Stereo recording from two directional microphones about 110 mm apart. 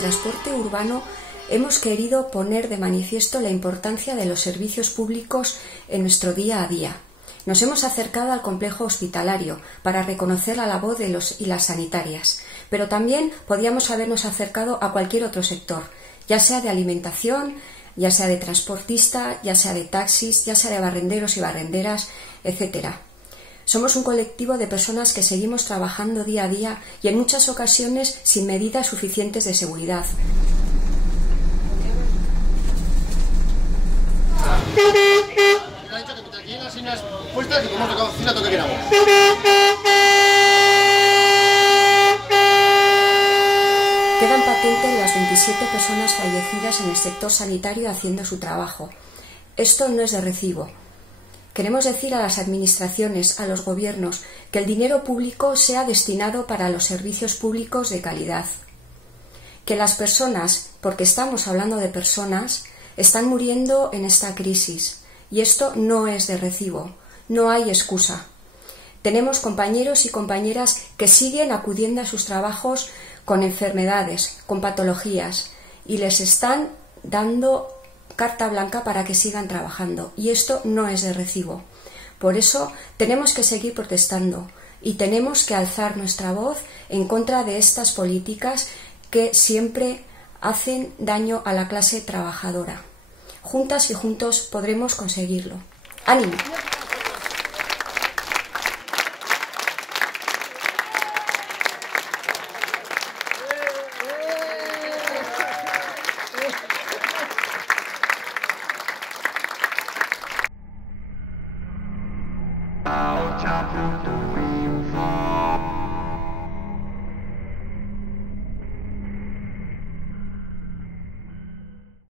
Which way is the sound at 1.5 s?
15° left (ahead or behind).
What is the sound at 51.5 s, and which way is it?
A woman's voice, 15° left (ahead or behind).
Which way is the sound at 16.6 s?
15° left (ahead or behind).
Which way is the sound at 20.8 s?
15° left (ahead or behind).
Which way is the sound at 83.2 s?
45° left (ahead or behind).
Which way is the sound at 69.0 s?
15° left (ahead or behind).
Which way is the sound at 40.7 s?
Centre (ahead or behind).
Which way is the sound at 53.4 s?
15° left (ahead or behind).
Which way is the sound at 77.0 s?
15° left (ahead or behind).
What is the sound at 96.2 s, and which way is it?
Applause, centre (ahead or behind).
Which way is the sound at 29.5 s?
15° left (ahead or behind).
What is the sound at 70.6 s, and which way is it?
Speech, 45° left (ahead or behind).